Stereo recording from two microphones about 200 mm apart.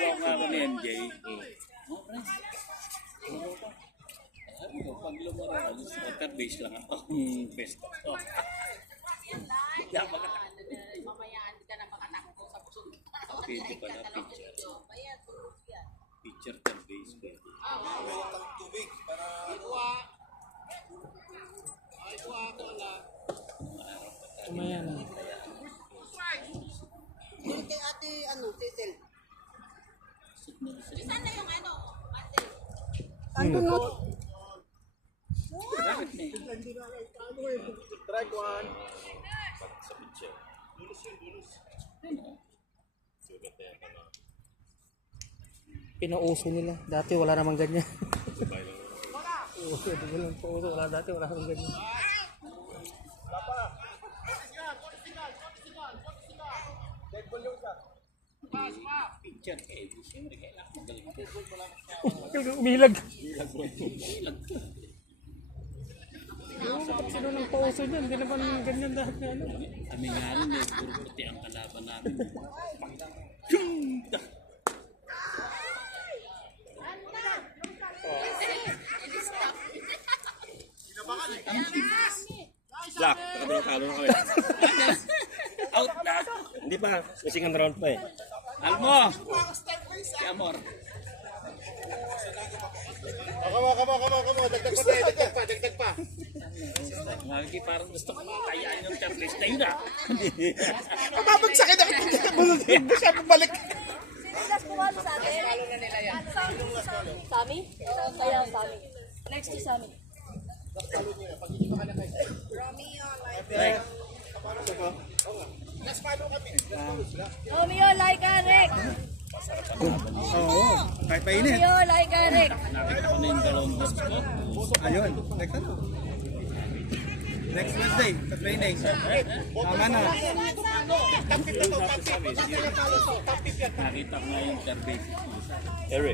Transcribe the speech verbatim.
nga ako ni N J. Oh, pre. Pag lumara, water base lang ako. Pesto. Mamaya hindi ka na makatakbo sa puso. Pwede pa na picture. Picture ka base. Pwede ang tubig para... Ay, ito ako lang. Tumaya na. Hindi kay ate, ano, Cecil. Saan na yung ano, ate? Ando not. Strike one. Sa picture. Bulus yun, bulus. Pinauso nila. Dati wala namang ganyan. Oo, wala pauso. Wala dati, wala namang ganyan. Picture kayo. Siyempre, kailangan magaling. Umilag. Umilag. Sino nang pauso dyan? Hindi naman ganyan lahat na ano. Kami nga rin eh. Puro puti ang kalaban namin. Black. Nakatalo na kami. Out na. Hindi pa. Kasing round pa eh. Almo. Si Amor. Kamo, kamo, kamo, kamo. Dagdag pa tayo. Dagdag pa. Dagdag pa. Lagi parang gusto ko makayaan yung Champions tayo na. Mababagsakin ako. Hindi siya pabalik. Silas pumalo sa atin. Palo na nila yan. Sami? Kaya Sami. Next to Sami. Romeo, like let's follow kami. Romeo, like Rick. Oo. Kahit mainit. Romeo, like Rick. Nakita ko na yung dalawang boss ko. Ayun. Next ano? Next Wednesday, sa training. Tama na. Nakita ko na yung survey. Eric.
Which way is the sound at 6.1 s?
60° left (ahead or behind).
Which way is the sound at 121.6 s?
50° right (ahead or behind).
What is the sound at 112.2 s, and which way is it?
Music, 45° right (ahead or behind).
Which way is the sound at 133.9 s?
60° left (ahead or behind).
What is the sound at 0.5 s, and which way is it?
A man's voice, 60° left (ahead or behind).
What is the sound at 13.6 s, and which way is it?
A woman's voice, 55° right (ahead or behind).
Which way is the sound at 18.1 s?
35° right (ahead or behind).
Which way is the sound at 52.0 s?
35° left (ahead or behind).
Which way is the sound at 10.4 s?
55° right (ahead or behind).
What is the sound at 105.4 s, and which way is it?
Chatter, 45° right (ahead or behind).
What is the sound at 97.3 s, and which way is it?
Speech, 60° left (ahead or behind).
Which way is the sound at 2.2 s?
35° left (ahead or behind).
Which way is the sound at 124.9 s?
60° left (ahead or behind).